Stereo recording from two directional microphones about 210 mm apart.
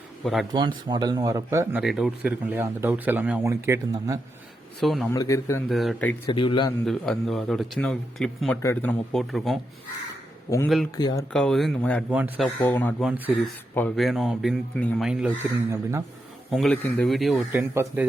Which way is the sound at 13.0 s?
5° right (ahead or behind).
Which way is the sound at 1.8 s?
Centre (ahead or behind).